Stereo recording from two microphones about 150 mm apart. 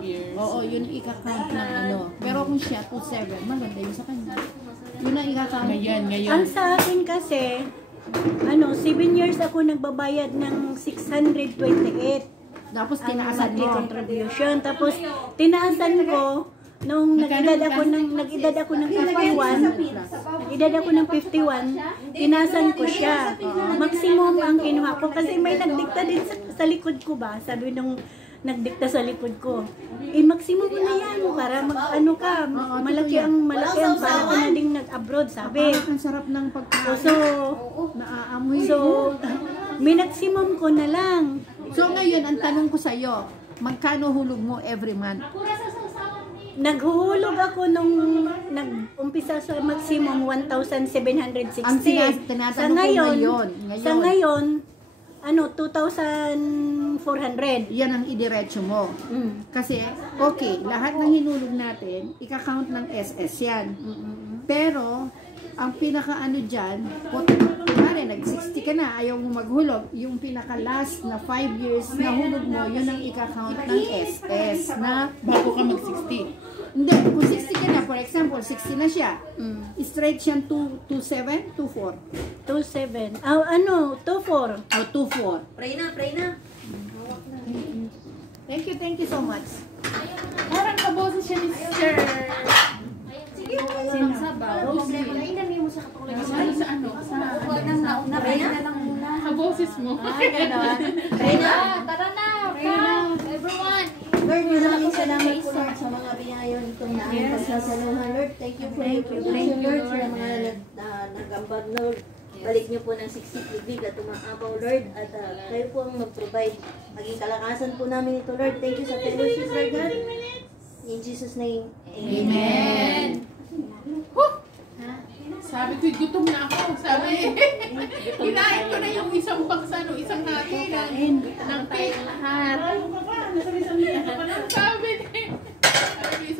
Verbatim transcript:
years. Oo, yun ang ika-count ng ano. Pero kung siya, two seven, maganda yun sa kanya. Yun ang ika-count. Ngayon, ngayon. Ang sa akin kasi, ano, seven years ako nagbabayad ng six hundred twenty-eight. Tapos tinaasan mo. Contribution. Tapos, tinaasan ko, nung nag-edad ako ng nag-edad ako ng fifty-one, nag-edad ako ng fifty-one, tinasan ko siya. Maximum ang kinuha ko kasi may nagdikta din sa, sa likod ko ba? Sabi nung nagdikta sa likod ko. Eh maximum na yan para mag ano ka, malaki ang malaki ang para ka na ding nag-abroad, sabi. Ang sarap ng pagkain. So, naaamoy. So, minaksimum ko na lang. So ngayon ang tanong ko sa iyo, magkano hulog mo every month? Naghuhulog ako nung nag-umpisa sa maximum one thousand seven hundred sixty. Sa ngayon, ngayon, sa ngayon, ano, two thousand four hundred. Yan ang idiretso mo. Mm. Kasi, okay, lahat ng hinulog natin, ika-count ng S S yan. Mm-hmm. Pero, ang pinaka-ano dyan, kumari, nag-sixty ka na, ayaw mo maghulog, yung pinaka-last na five years na hulog mo, yun ang ika-count ng S S na bago ka mag-sixty. Hindi, kung sixty ka na, for example, sixty na siya, mm. straight siyang two seven, two four. two seven. Oh, ano, two four. Oh, two four. Pray na, pray na. Thank you, thank you so much. Parang kaboses siya ni Sir. Sige, sino? Sabaw. Problema mo sa katulad. Ano sa ano? Sa nauna, pray na lang muna. Kaboses mo. Ah, gano'n. Pray na. Tara na. Come, everyone. Lord, maraming salamat po Lord sa mga biyayang itong naaming pagsasaluhan. Lord, thank you for your protection, Lord, sa mga nagambag, Lord. Balik niyo po ng sixty tubig at umaabaw, Lord, at uh, kayo po ang mag-provide. Maging kalakasan po namin ito, Lord. Thank you sa fellowship, Lord God. In Jesus' name, Amen. Huh? Sabi ko, gutom na ako. Sabi, kinain ko na yung isang baksa, no, isang hati ng, ng cake lahat. Sabi,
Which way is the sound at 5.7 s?
45° left (ahead or behind).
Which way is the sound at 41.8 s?
30° left (ahead or behind).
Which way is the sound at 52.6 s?
5° left (ahead or behind).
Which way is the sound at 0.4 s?
35° left (ahead or behind).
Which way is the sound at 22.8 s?
5° left (ahead or behind).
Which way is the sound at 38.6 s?
5° left (ahead or behind).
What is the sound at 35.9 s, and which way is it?
A woman's voice, 25° left (ahead or behind).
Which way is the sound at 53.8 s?
5° left (ahead or behind).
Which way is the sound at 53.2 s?
25° left (ahead or behind).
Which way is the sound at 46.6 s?
5° left (ahead or behind).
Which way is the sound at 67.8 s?
25° left (ahead or behind).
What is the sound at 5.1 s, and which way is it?
A woman's voice, 30° left (ahead or behind).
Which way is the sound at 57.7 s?
25° left (ahead or behind).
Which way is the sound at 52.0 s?
30° left (ahead or behind).